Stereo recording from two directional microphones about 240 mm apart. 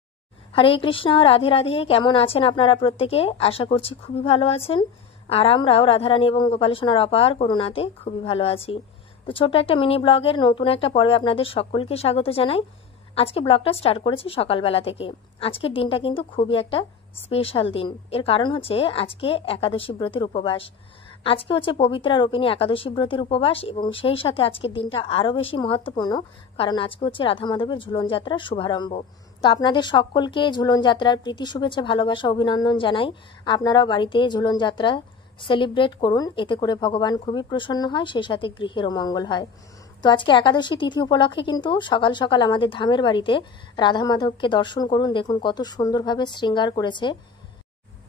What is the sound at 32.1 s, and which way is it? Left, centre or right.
A woman's voice, centre.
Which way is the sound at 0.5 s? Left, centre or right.
Left.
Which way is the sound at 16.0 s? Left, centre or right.
Left.